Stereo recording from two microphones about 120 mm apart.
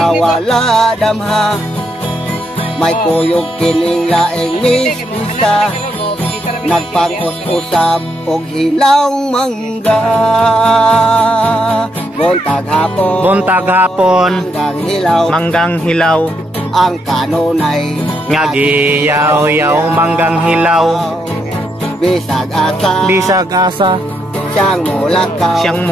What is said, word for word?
Wala damha, may kuyog kining laing nisisa, nagpang-us-usab og hilaw mangga. Buntag hapon, buntag hapon, manggang hilaw, manggang hilaw, ang kanunay ngagiyaw-yaw, manggang hilaw, bisag asa, bisag asa, siyang mulakaw, siyang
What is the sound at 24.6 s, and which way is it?
Music, 5° left (ahead or behind).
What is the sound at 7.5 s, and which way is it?
Music, 5° left (ahead or behind).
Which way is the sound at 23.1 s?
30° right (ahead or behind).